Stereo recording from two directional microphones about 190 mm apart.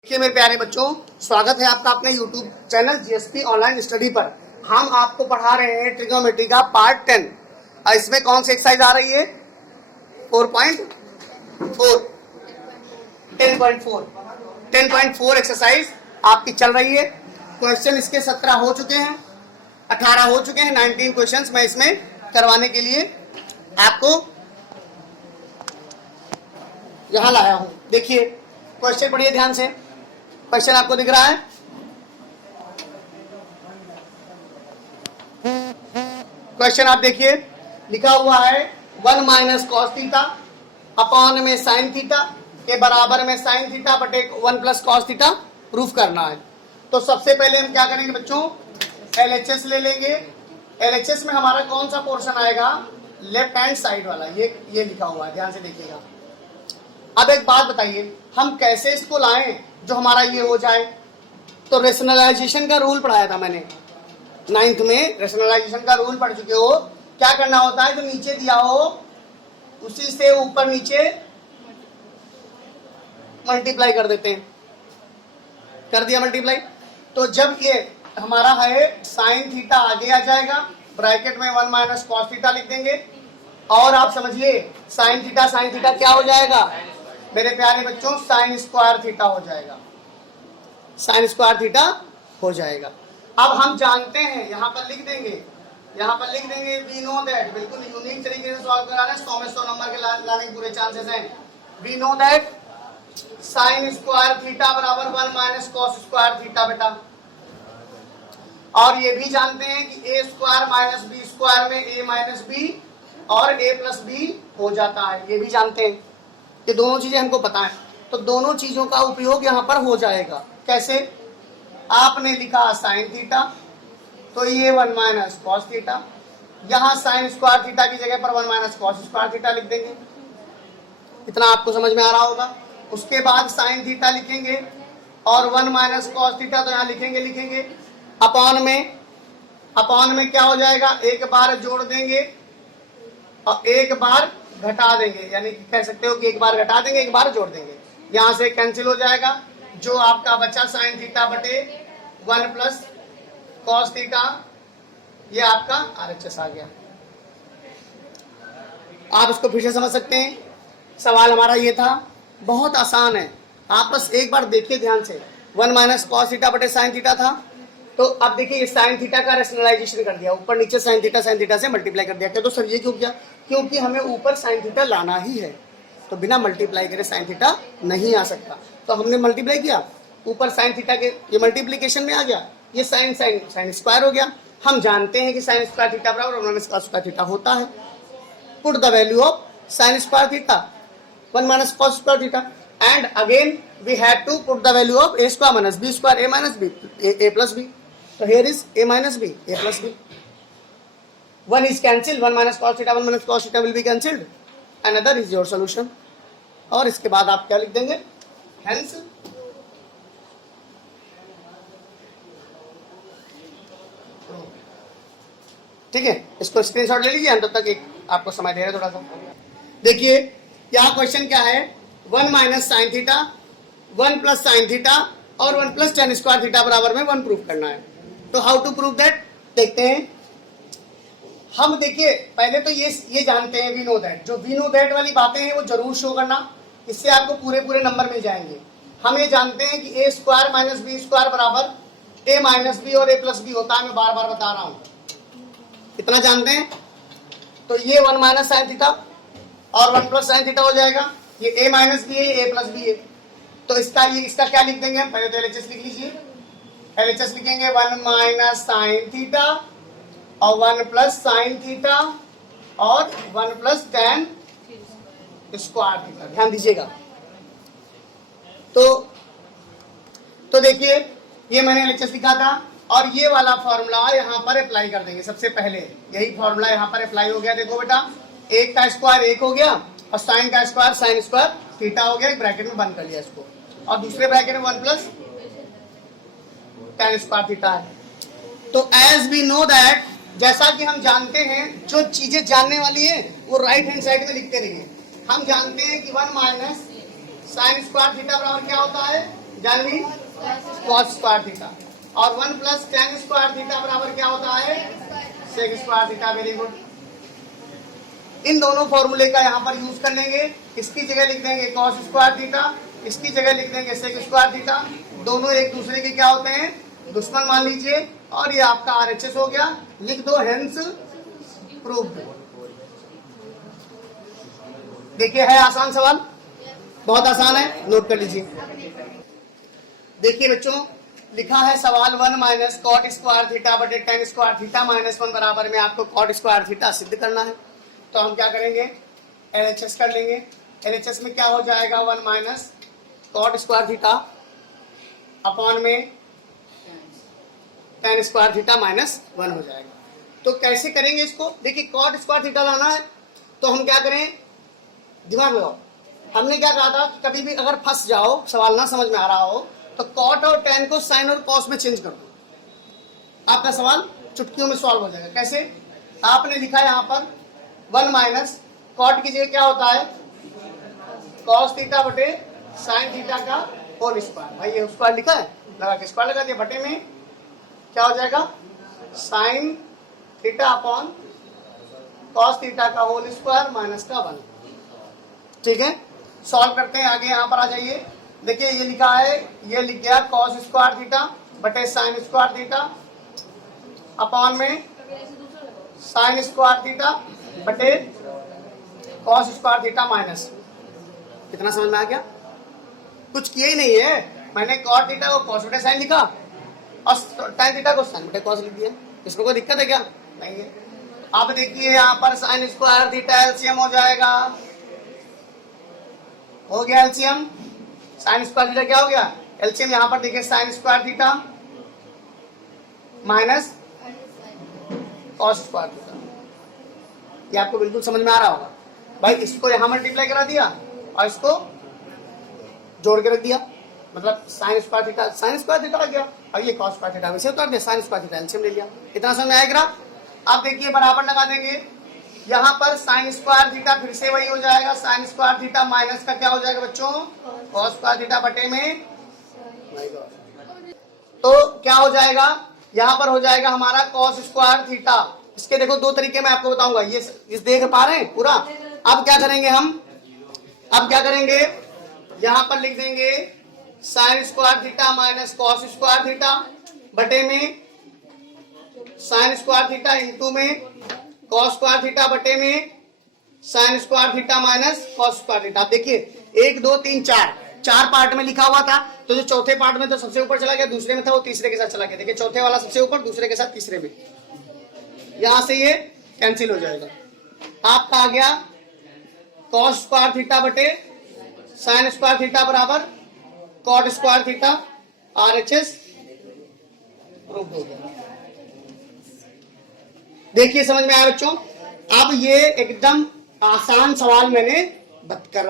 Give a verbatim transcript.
देखिए मेरे प्यारे बच्चों, स्वागत है आपका अपने YouTube channel GSP online study पर। हम आपको पढ़ा रहे हैं ट्रिग्नोमेट्री का पार्ट टेन। इसमें कौन सी एक्सरसाइज आ रही है? Four point four ten point four ten point four exercise आपकी चल रही है। क्वेश्चन इसके सत्रह हो चुके हैं, अठारह हो चुके हैं, नाइनटीन क्वेश्चंस मैं इसमें करवाने के लिए आपको यहां लाया हूं। देखिए क्वेश्चन पढ़िए ध्यान से। क्वेश्चन आपको दिख रहा है? क्वेश्चन आप देखिए, लिखा हुआ है one minus cos theta upon में साइन थीटा के बराबर में साइन थीटा बटे one plus cos theta proof करना है। तो सबसे पहले हम क्या करेंगे बच्चों, एल एच एस ले लेंगे। एल एच एस में हमारा कौन सा पोर्शन आएगा? लेफ्ट हैंड साइड वाला, ये ये लिखा हुआ है, ध्यान से देखिएगा। अब एक बात बताइए, हम कैसे इसको लाएं जो हमारा ये हो जाए? तो रेशनलाइजेशन का रूल पढ़ाया था मैंने नाइन्थ में, रेशनलाइजेशन का रूल पढ़ चुके हो। क्या करना होता है, जो नीचे दिया हो उसी से ऊपर नीचे मल्टीप्लाई कर देते हैं। कर दिया मल्टीप्लाई, तो जब ये हमारा है साइन थीटा आगे आ जाएगा, ब्रैकेट में वन माइनस कॉस थीटा लिख देंगे। और आप समझिए साइन थीटा साइन थीटा क्या हो जाएगा मेरे प्यारे बच्चों? साइन स्क्वायर थीटा हो जाएगा, साइन स्क्वायर थीटा हो जाएगा। अब हम जानते हैं, यहां पर लिख देंगे, यहां पर लिख देंगे वी नो दैट, बिल्कुल यूनिक तरीके से सॉल्व कराना है, सौ में सौ नंबर के ला, लाने के पूरे चांसेस हैं। We know that sine square theta बराबर one minus cos square theta बेटा। और ये भी जानते हैं कि ए स्क्वायर माइनस बी स्क्वायर में ए माइनस बी और ए प्लस बी हो जाता है, ये भी जानते हैं। ये दोनों चीजें हमको पता है, तो दोनों चीजों का उपयोग यहाँ पर हो जाएगा। कैसे? आपने लिखा साइन थीटा, तो ये वन माइनस कॉस थीटा, यहाँ साइन स्क्वायर थीटा की जगह पर one minus cos square theta लिख देंगे। इतना आपको समझ में आ रहा होगा। उसके बाद साइन थीटा लिखेंगे और वन माइनस कॉस थीटा तो यहाँ लिखेंगे लिखेंगे अपॉन में, अपॉन में क्या हो जाएगा, एक बार जोड़ देंगे और एक बार घटा देंगे, यानी कि कह सकते हो कि एक बार घटा देंगे एक बार जोड़ देंगे। यहां से कैंसिल हो जाएगा, जो आपका बचा साइन थीटा बटे वन प्लस कॉस थीटा, ये आपका आरएचएस आ गया। आप इसको फिर से समझ सकते हैं। सवाल हमारा ये था, बहुत आसान है, आप बस एक बार देखिए ध्यान से। वन माइनस कॉस थीटा बटे साइन थीटा था, तो अब देखिए साइन थीटा का रेशनलाइजेशन कर दिया, ऊपर नीचे साइन थीटा साइन थीटा से मल्टीप्लाई कर दिया। क्या तो सर ये क्यों किया? क्योंकि हमें ऊपर साइन थीटा लाना ही है, तो बिना मल्टीप्लाई करे साइन थीटा नहीं आ सकता। तो हमने मल्टीप्लाई किया, ऊपर साइन थीटा के ये मल्टीप्लीकेशन में आ गया, ये साइन साइन साइन स्क्वायर हो गया। हम जानते हैं कि साइन स्क्वायर थीटा बराबर one minus cos square theta होता है। Put the value of sine square theta one minus cos square theta and again we have to put the value of A square minus B square A minus B A plus B. So here is a minus b, a plus b. One is cancelled, one minus cos theta, one minus cos theta will be cancelled. Another is your solution. और इसके बाद आप क्या लिख देंगे? Hence ठीक है, इसको स्क्रीनशॉट ले लीजिए। हम तब तक एक आपको समय दे रहे थोड़ा सा। देखिए यहाँ क्वेश्चन क्या है, one minus sine theta, one plus sine theta और one plus ten square theta बराबर में वन प्रूफ करना है। तो हाउ टू प्रूव दैट देखते हैं हम। देखिए पहले तो ये ये जानते हैं वी नो दैट, जो वी नो दैट वाली बातें हैं वो जरूर शो करना, इससे आपको पूरे पूरे नंबर मिल जाएंगे। हम ये जानते हैं कि ए स्क्वायर माइनस बी स्क्वायर बराबर ए माइनस बी और ए प्लस बी होता है, मैं बार बार बता रहा हूँ, इतना जानते हैं। तो ये वन माइनस साइन थीटा और वन प्लस साइन थीटा हो जाएगा, ये ए माइनस बी है ए प्लस बी है। तो इसका ये इसका क्या लिख देंगे हम? पहले तो एलएचएस लिख लीजिए। एलएचएस लिखेंगे वन माइनस साइन थीटा और वन प्लस साइन थीटा और one plus ten square theta. ध्यान दीजिएगा, तो तो देखिए ये मैंने लेक्चर सीखा था और ये वाला फॉर्मूला यहाँ पर अप्लाई कर देंगे। सबसे पहले यही फॉर्मूला यहाँ पर अप्लाई हो गया। देखो बेटा, एक का स्क्वायर एक हो गया और साइन का स्क्वायर साइन स्क्वायर थीटा हो गया। एक ब्रैकेट में बंद कर लिया इसको और दूसरे ब्रैकेट में one plus ten square theta है। तो एज वी नो दैट, जैसा कि हम जानते हैं, जो चीजें जानने वाली है वो राइट हैंड साइड में लिखते रहिए। हम जानते हैं कि one minus sine square theta बराबर क्या होता है, जानवी कॉस स्क्वायर थीटा, और one plus ten square theta बराबर क्या होता है, sec square theta. Very good. इन दोनों फॉर्मूले का यहाँ पर यूज कर लेंगे। इसकी जगह लिख देंगे कॉस स्क्वायर थीटा, इसकी जगह लिख देंगे सेक स्क्वायर थीटा। दोनों एक दूसरे के क्या होते हैं, दुश्मन मान लीजिए, और ये आपका आरएचएस हो गया। लिख दो हेंस प्रूव्ड। देखिए है आसान सवाल, बहुत आसान है, नोट कर लीजिए। देखिए बच्चों, लिखा है सवाल one minus cot square theta बटे ten square theta minus one बराबर में आपको कॉट स्क्वायर थीटा सिद्ध करना है। तो हम क्या करेंगे, एलएचएस कर लेंगे। एलएचएस में क्या हो जाएगा, one minus cot square theta upon में ten square theta minus one हो जाएगा। तो कैसे करेंगे इसको, देखिए कॉट स्क्वायर थीटा लाना है तो हम क्या करें, दिमाग लगाओ। हमने क्या कहा था, कभी भी अगर फंस जाओ, सवाल ना समझ में आ रहा हो, तो कॉट और टेन को साइन और कॉस में चेंज कर दो, आपका सवाल चुटकियों में सॉल्व हो जाएगा। कैसे, आपने लिखा यहाँ पर वन माइनस कॉट की जगह क्या होता है, कॉस थीटा बटे साइन थीटा का होल स्क्वायर। भाई ये स्क्वायर लिखा है, लगा के स्क्वायर लगा दिया, बटे में क्या हो जाएगा, sine theta upon cos theta का होल स्क्वायर माइनस का वन। ठीक है, सॉल्व करते हैं। आगे यहाँ पर आ जाइए। देखिए ये लिखा है, ये लिख गया कॉस स्क्वायर थीटा बटे साइन स्क्वायर थीटा अपॉन में साइन स्क्वायर थीटा बटे कॉस स्क्वायर थीटा माइनस। कितना समझ में आ गया, कुछ किया ही नहीं है। मैंने कॉट थीटा को कॉस बटे साइन लिखा और टेन थीटा को साइन बटे कॉस लिख दिया। इसमें कोई दिक्कत है क्या, नहीं है। अब देखिए यहाँ पर साइन स्क्वायर थीटा एलसीएम हो जाएगा, हो गया एलसीएम। साइन स्क्वायर थीटा क्या हो गया, एलसीएम। यहाँ पर देखिए sine square theta minus cos square theta, ये आपको बिल्कुल समझ में आ रहा होगा। भाई इसको यहाँ मल्टीप्लाई करा दिया और इसको जोड़ के रख दिया, मतलब sine square theta sine square theta आ गया, और ये कॉस स्क्वायर थीटा वैसे उतार दिया, साइन स्क्वायर थीटा एलसीएम ले लिया। इतना समझ में आएगा। अब देखिए बराबर लगा देंगे, यहाँ पर साइन स्क्वायर थीटा फिर से वही हो जाएगा, साइन स्क्वायर थीटा माइनस का क्या हो जाएगा बच्चों, कॉस स्क्वायर थीटा बटे में। तो क्या हो जाएगा, यहाँ पर हो जाएगा हमारा कॉस स्क्वायर थीटा। इसके देखो दो तरीके मैं आपको बताऊंगा, ये इस देख पा रहे हैं पूरा। अब क्या करेंगे हम, अब क्या करेंगे, यहाँ पर लिख देंगे sine square theta minus cos square theta बटे में साइन स्क्वायर थीटा इंटू में कॉस स्क्वायर थीटा बटे में sine square theta minus cos square theta. देखिए एक दो तीन चार चार पार्ट में लिखा हुआ था, तो जो चौथे पार्ट में तो सबसे ऊपर चला गया, दूसरे में था वो तीसरे के साथ चला गया। देखिए चौथे वाला सबसे ऊपर, दूसरे के साथ तीसरे में, यहां से ये कैंसिल हो जाएगा। आपका आ गया कॉस स्क्वायर थीटा बटे साइन स्क्वायर थीटा बराबर cot square theta, RHS prove हो गया। देखिए समझ में आया बच्चों। अब ये एकदम आसान सवाल मैंने बता कर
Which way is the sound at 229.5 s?
20° left (ahead or behind).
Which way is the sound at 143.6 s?
15° left (ahead or behind).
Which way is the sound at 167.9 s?
25° left (ahead or behind).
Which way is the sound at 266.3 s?
20° left (ahead or behind).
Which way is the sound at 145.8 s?
25° left (ahead or behind).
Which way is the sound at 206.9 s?
35° left (ahead or behind).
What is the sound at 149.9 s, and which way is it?
A woman's voice, 25° left (ahead or behind).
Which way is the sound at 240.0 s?
25° left (ahead or behind).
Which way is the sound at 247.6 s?
25° left (ahead or behind).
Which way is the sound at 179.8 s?
30° left (ahead or behind).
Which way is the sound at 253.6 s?
30° left (ahead or behind).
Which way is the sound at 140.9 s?
30° left (ahead or behind).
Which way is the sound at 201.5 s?
30° left (ahead or behind).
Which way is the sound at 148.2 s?
20° left (ahead or behind).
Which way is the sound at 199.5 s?
20° left (ahead or behind).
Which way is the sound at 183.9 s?
40° left (ahead or behind).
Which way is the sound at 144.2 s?
25° left (ahead or behind).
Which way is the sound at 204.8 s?
30° left (ahead or behind).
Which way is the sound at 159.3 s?
45° left (ahead or behind).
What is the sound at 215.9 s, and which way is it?
A woman's voice, 20° left (ahead or behind).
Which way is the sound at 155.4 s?
20° left (ahead or behind).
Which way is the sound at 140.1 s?
20° left (ahead or behind).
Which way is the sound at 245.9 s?
35° left (ahead or behind).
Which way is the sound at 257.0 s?
15° left (ahead or behind).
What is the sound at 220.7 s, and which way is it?
A woman's voice, 50° left (ahead or behind).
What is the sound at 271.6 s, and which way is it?
A woman's voice, 20° left (ahead or behind).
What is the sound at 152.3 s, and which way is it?
A woman's voice, 25° left (ahead or behind).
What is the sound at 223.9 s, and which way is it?
A man's voice, 35° left (ahead or behind).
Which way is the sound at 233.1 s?
25° left (ahead or behind).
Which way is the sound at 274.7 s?
20° left (ahead or behind).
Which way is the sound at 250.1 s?
20° left (ahead or behind).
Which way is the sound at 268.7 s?
40° left (ahead or behind).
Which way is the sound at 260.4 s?
15° left (ahead or behind).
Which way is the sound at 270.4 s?
10° left (ahead or behind).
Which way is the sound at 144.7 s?
15° left (ahead or behind).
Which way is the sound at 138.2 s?
40° left (ahead or behind).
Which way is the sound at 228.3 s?
40° left (ahead or behind).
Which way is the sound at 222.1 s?
40° left (ahead or behind).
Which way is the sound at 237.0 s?
25° left (ahead or behind).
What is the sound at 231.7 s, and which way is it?
A man's voice, 25° left (ahead or behind).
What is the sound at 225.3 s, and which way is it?
A woman's voice, 25° left (ahead or behind).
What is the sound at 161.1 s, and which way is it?
A woman's voice, 40° left (ahead or behind).